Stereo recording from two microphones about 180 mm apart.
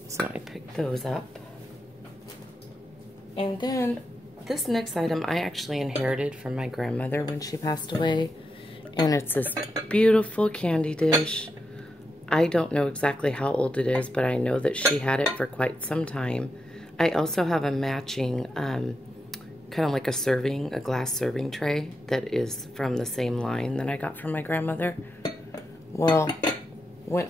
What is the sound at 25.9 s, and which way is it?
Cutlery, 15° left (ahead or behind).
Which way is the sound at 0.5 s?
Centre (ahead or behind).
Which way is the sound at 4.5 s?
Centre (ahead or behind).